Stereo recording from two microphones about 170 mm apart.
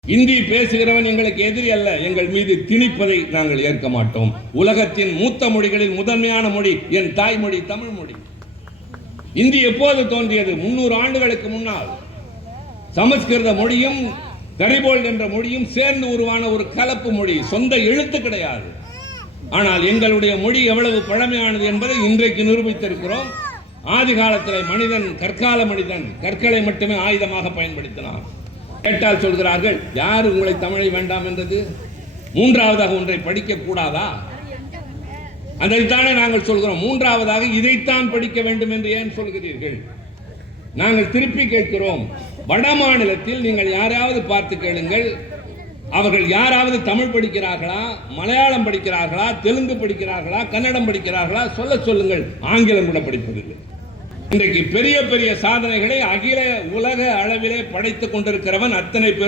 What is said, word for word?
இந்தி பேசுகிறவன் எங்களுக்கு எதிரி அல்ல, எங்கள் மீது திணிப்பதை நாங்கள் ஏற்க மாட்டோம். உலகத்தின் மூத்த மொழிகளில் முதன்மையான மொழி என் தாய்மொழி தமிழ் மொழி. இந்தி எப்போது தோன்றியது? முன்னூறு ஆண்டுகளுக்கு முன்னால். சமஸ்கிருத மொழியும் கரிபோல்ட் என்ற மொழியும் சேர்ந்து உருவான ஒரு கலப்பு மொழி, சொந்த எழுத்து கிடையாது. ஆனால் எங்களுடைய மொழி எவ்வளவு பழமையானது என்பதை இன்றைக்கு நிரூபித்திருக்கிறோம். ஆதி காலத்தில் மனிதன், கற்கால மனிதன் கற்களை மட்டுமே ஆயுதமாக பயன்படுத்தினான். கேட்டால் சொல்கிறார்கள், யார் உங்களை தமிழை வேண்டாம் என்றது? மூன்றாவதாக ஒன்றை படிக்க கூடாதா? அதைத்தானே நாங்கள் சொல்கிறோம். மூன்றாவதாக இதைத்தான் படிக்க வேண்டும் என்று ஏன் சொல்கிறீர்கள்? நாங்கள் திருப்பி கேட்கிறோம். வட மாநிலத்தில் நீங்கள் யாராவது பார்த்து கேளுங்கள், அவர்கள் யாராவது தமிழ் படிக்கிறார்களா, மலையாளம் படிக்கிறார்களா, தெலுங்கு படிக்கிறார்களா, கன்னடம் படிக்கிறார்களா? சொல்ல சொல்லுங்கள். ஆங்கிலம் கூட படிப்பதில்லை. இன்றைக்கு பெரிய பெரிய சாதனைகளை அகில உலக அளவிலே படைத்துக் கொண்டிருக்கிறவன் அத்தனை பேர்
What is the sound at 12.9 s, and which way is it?
A man's voice, 35° left (ahead or behind).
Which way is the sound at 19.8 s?
35° left (ahead or behind).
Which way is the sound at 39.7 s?
35° left (ahead or behind).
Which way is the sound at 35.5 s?
35° left (ahead or behind).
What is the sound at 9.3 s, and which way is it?
A man's voice, 35° left (ahead or behind).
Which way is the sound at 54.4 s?
35° left (ahead or behind).